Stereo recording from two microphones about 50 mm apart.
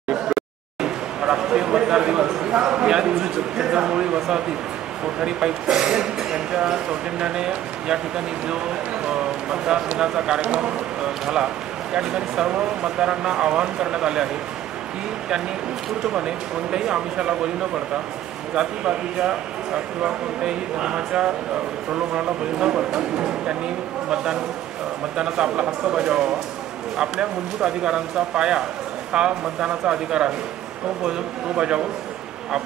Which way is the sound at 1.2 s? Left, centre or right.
Centre.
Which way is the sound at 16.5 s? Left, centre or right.
Centre.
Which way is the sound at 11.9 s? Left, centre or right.
Centre.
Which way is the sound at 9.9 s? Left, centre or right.
Centre.